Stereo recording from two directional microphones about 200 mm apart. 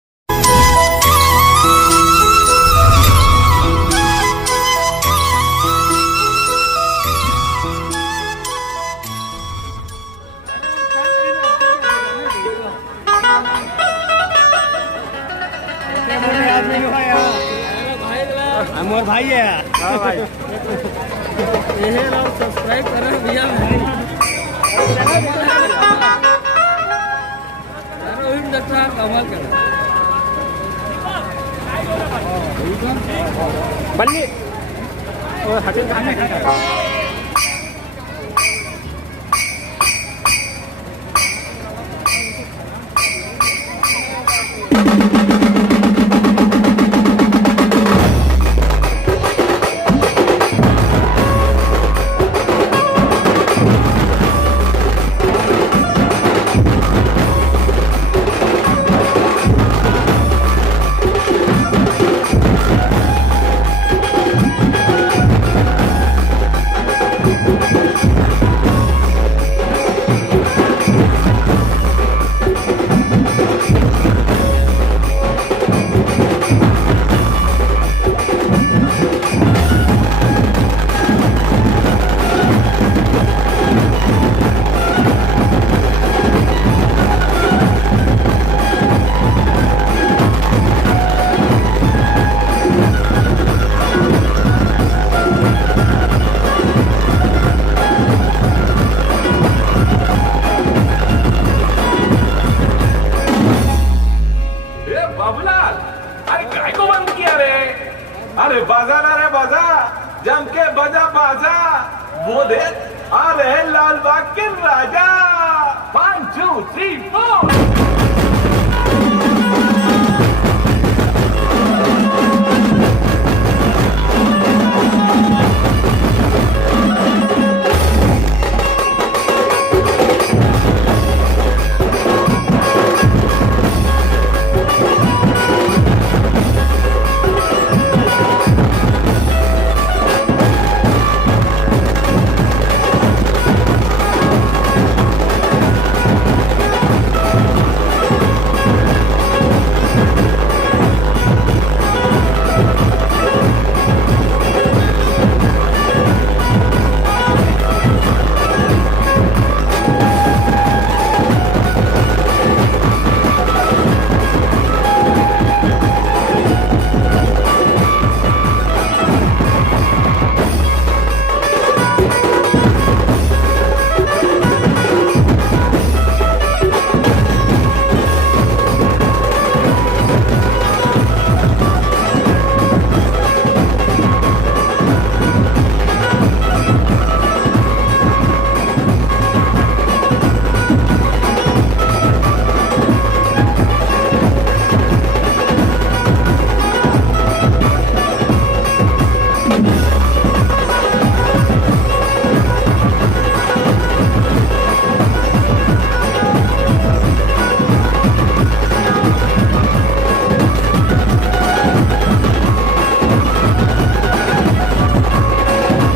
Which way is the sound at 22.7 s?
50° left (ahead or behind).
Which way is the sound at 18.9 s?
40° left (ahead or behind).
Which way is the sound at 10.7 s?
50° left (ahead or behind).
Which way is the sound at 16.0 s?
50° left (ahead or behind).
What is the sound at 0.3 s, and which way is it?
Music, centre (ahead or behind).